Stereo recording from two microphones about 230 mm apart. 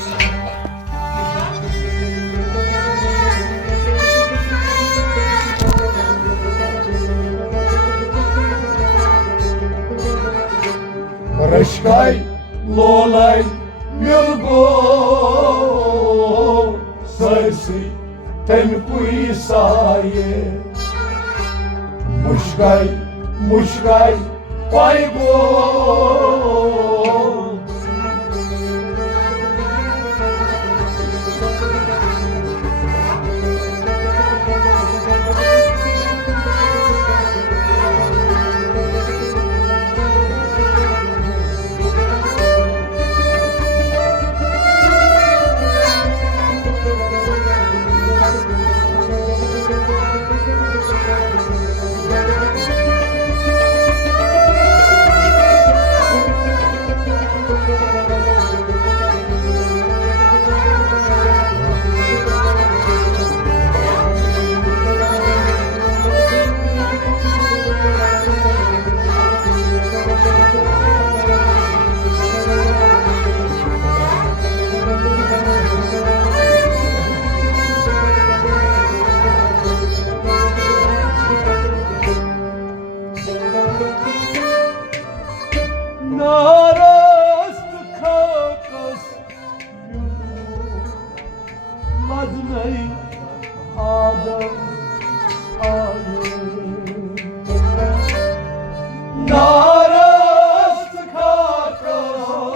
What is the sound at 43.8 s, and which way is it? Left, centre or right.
Music, left.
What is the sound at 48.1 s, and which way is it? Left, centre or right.
Music, left.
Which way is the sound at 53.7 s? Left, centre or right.
Left.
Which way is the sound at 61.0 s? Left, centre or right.
Left.